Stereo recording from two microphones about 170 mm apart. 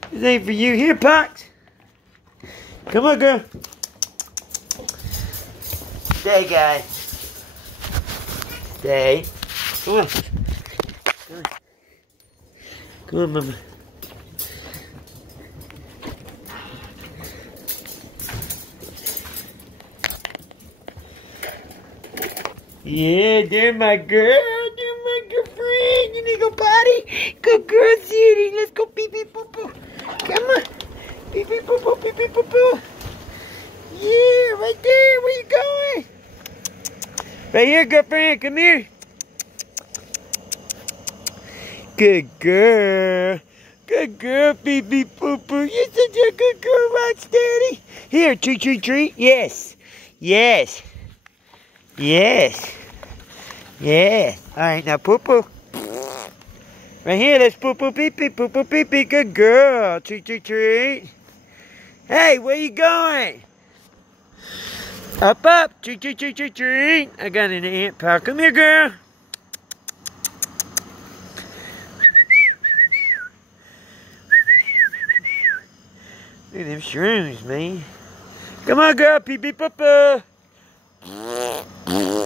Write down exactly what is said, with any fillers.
This ain't for you. Here, Pox. Come on, girl. Stay, guys. Stay. Come on. Come on, Come on Mama. Yeah, there, my girl. There, my girlfriend. You need to go potty? Good girl, City. Let's go pee pee poo poo. Come on. Pee pee poo poo, pee pee poo poo. Yeah, right there. Where you going? Right here, girlfriend. Come here. Good girl. Good girl, pee pee poo poo. You're such a good girl, Rocksteady. Here, treat, treat, treat. Yes. Yes. Yes. Yes. Alright, now poo poo. Right here, let's poo poo pee pee, poo poo pee pee. Good girl. Treat, treat, treat. Hey, where you going? Up, up. Treat, treat, treat, treat, treat. I got an ant pal. Come here, girl. Look at them shrooms, man. Come on, girl. Pee pee poo poo.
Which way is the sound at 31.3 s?
20° left (ahead or behind).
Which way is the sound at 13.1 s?
25° left (ahead or behind).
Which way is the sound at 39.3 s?
10° left (ahead or behind).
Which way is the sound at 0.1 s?
Centre (ahead or behind).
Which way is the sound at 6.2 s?
20° right (ahead or behind).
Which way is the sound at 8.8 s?
10° right (ahead or behind).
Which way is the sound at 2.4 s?
20° left (ahead or behind).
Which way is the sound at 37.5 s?
15° left (ahead or behind).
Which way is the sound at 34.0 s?
20° left (ahead or behind).